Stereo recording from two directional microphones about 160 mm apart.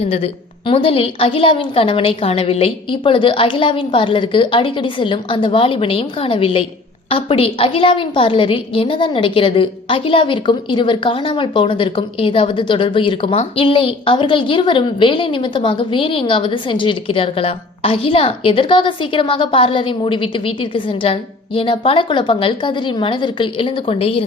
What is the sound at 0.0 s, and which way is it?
A woman's voice, 40° left (ahead or behind).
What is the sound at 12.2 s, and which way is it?
A woman's voice, 30° left (ahead or behind).